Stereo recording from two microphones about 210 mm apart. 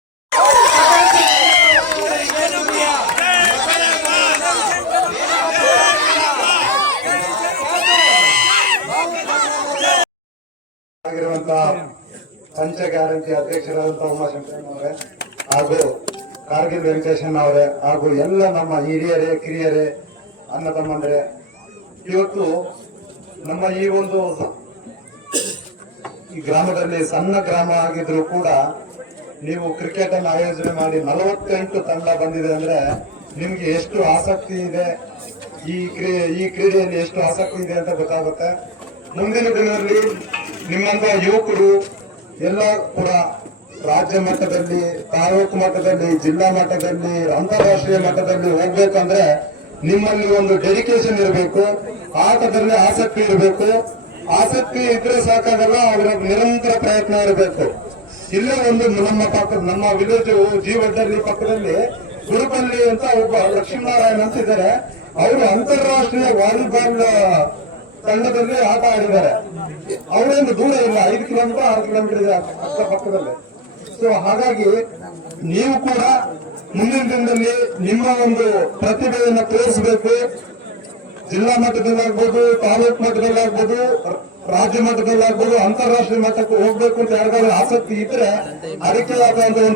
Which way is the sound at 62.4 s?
45° right (ahead or behind).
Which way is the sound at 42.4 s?
45° right (ahead or behind).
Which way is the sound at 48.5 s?
50° right (ahead or behind).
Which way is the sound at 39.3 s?
60° right (ahead or behind).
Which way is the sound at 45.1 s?
60° right (ahead or behind).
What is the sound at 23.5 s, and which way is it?
A man's voice, 50° right (ahead or behind).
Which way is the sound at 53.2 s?
45° right (ahead or behind).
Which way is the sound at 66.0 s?
50° right (ahead or behind).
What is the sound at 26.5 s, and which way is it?
A man's voice, 50° right (ahead or behind).